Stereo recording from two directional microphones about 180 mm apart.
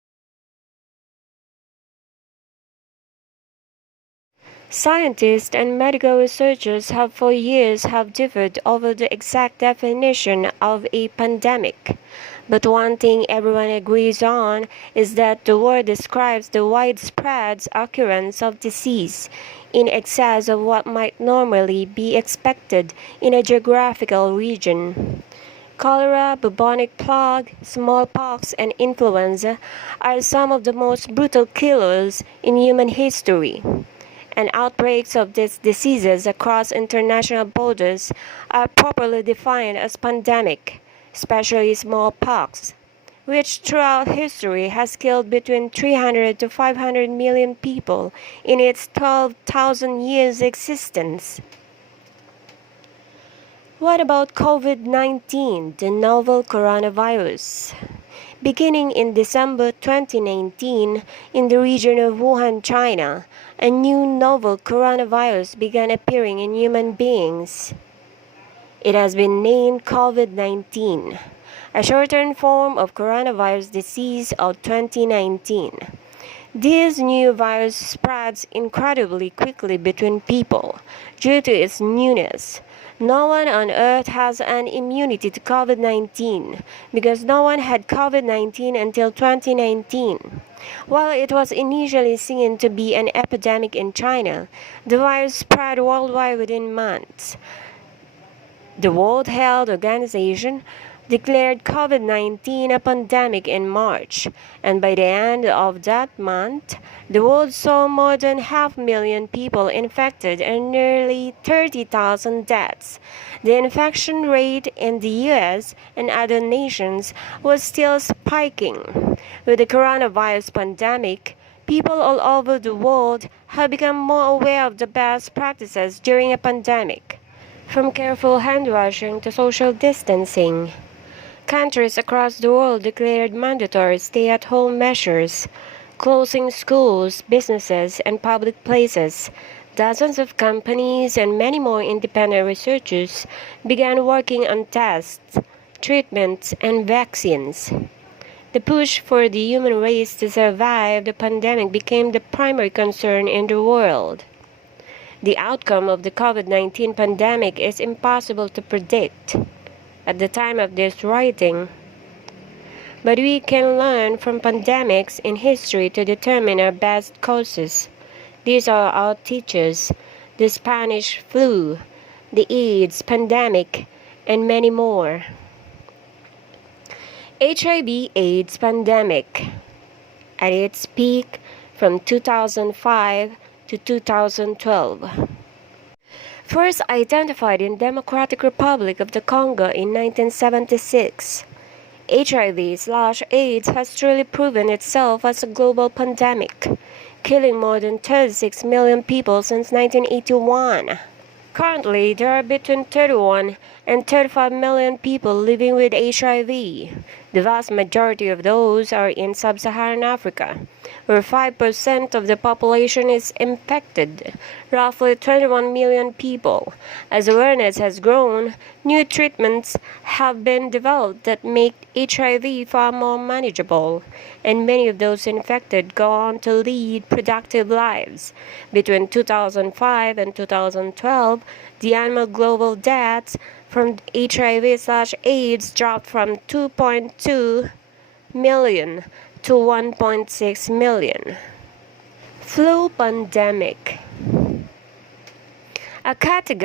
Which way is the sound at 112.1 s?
40° right (ahead or behind).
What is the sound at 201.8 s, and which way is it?
Speech, 35° right (ahead or behind).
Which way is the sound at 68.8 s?
30° right (ahead or behind).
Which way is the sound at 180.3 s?
30° right (ahead or behind).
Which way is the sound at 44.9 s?
35° right (ahead or behind).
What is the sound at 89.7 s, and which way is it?
Speech, 40° right (ahead or behind).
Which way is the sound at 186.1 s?
30° right (ahead or behind).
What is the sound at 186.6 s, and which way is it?
Speech, 35° right (ahead or behind).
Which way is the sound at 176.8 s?
30° right (ahead or behind).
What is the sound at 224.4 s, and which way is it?
Speech, 35° right (ahead or behind).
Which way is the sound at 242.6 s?
40° right (ahead or behind).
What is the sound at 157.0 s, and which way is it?
Speech, 30° right (ahead or behind).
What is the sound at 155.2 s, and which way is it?
Speech, 35° right (ahead or behind).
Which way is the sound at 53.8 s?
35° right (ahead or behind).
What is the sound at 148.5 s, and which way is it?
Speech, 35° right (ahead or behind).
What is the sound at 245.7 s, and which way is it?
Speech, 40° right (ahead or behind).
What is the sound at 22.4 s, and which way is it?
Speech, 35° right (ahead or behind).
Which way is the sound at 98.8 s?
40° right (ahead or behind).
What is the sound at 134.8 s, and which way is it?
Speech, 35° right (ahead or behind).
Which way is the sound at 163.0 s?
35° right (ahead or behind).